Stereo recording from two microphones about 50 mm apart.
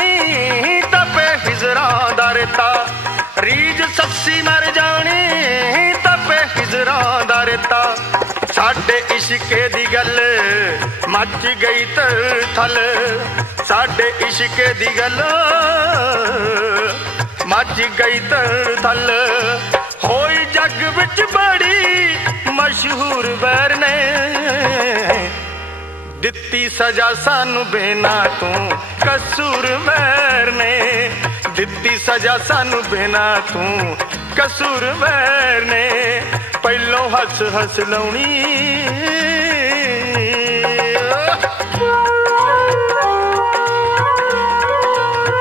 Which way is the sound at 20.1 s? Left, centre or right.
Right.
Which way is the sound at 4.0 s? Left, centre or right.
Right.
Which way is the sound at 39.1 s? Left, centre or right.
Right.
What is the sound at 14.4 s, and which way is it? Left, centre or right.
Music, right.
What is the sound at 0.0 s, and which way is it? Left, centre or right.
Music, right.